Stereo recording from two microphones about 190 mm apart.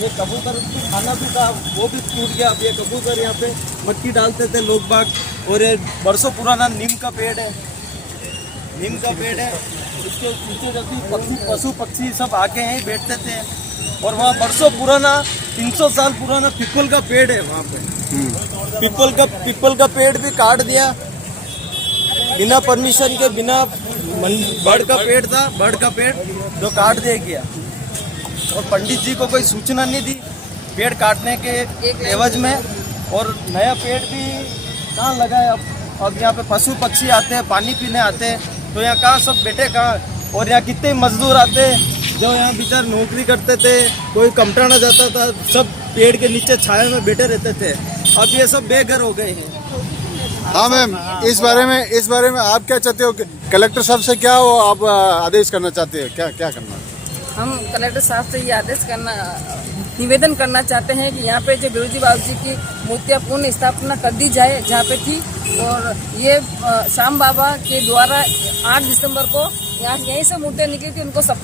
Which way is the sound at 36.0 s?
10° left (ahead or behind).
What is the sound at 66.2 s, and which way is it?
Speech, 15° right (ahead or behind).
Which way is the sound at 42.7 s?
60° right (ahead or behind).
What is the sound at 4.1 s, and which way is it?
Speech, 65° left (ahead or behind).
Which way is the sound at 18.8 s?
35° right (ahead or behind).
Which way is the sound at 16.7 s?
55° right (ahead or behind).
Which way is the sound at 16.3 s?
35° right (ahead or behind).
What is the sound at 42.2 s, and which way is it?
Speech, 35° right (ahead or behind).